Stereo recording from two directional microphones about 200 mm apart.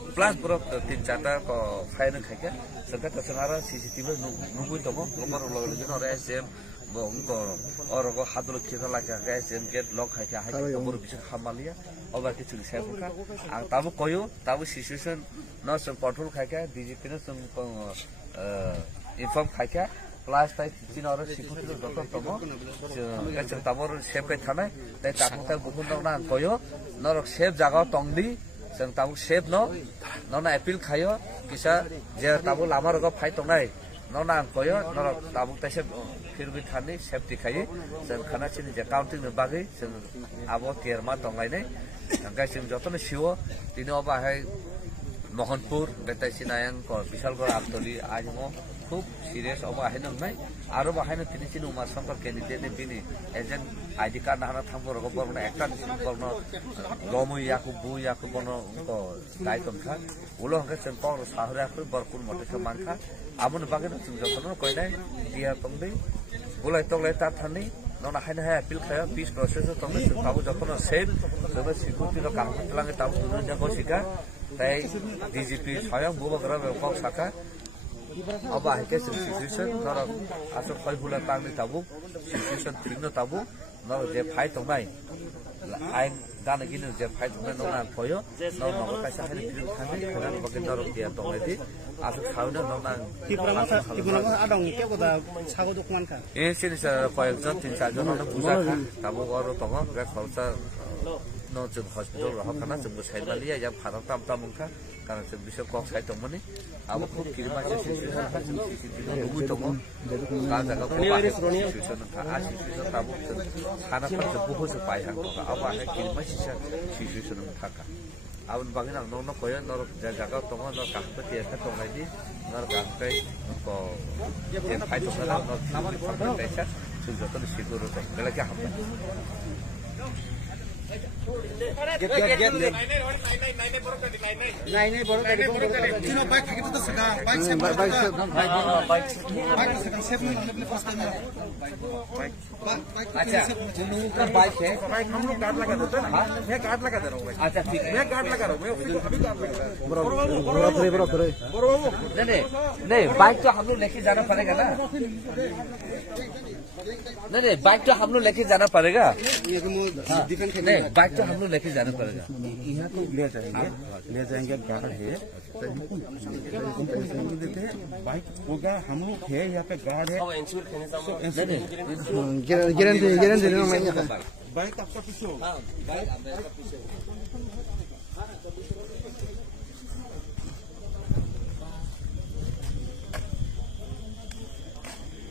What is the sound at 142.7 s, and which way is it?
Speech, 60° right (ahead or behind).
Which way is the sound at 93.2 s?
60° right (ahead or behind).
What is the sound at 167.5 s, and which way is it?
Speech, 60° right (ahead or behind).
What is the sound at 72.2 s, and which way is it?
A man's voice, 5° right (ahead or behind).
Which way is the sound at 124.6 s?
10° right (ahead or behind).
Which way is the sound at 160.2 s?
60° right (ahead or behind).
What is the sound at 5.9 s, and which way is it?
Cricket, centre (ahead or behind).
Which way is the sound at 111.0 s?
55° left (ahead or behind).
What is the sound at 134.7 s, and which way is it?
A man's voice, 60° right (ahead or behind).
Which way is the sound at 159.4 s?
50° right (ahead or behind).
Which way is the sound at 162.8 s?
65° right (ahead or behind).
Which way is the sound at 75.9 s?
15° right (ahead or behind).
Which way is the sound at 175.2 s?
30° right (ahead or behind).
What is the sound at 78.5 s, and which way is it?
A man's voice, 15° right (ahead or behind).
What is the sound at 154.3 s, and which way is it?
Speech, 60° left (ahead or behind).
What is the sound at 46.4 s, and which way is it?
Speech, centre (ahead or behind).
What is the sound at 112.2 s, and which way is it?
A man's voice, 5° right (ahead or behind).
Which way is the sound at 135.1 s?
45° right (ahead or behind).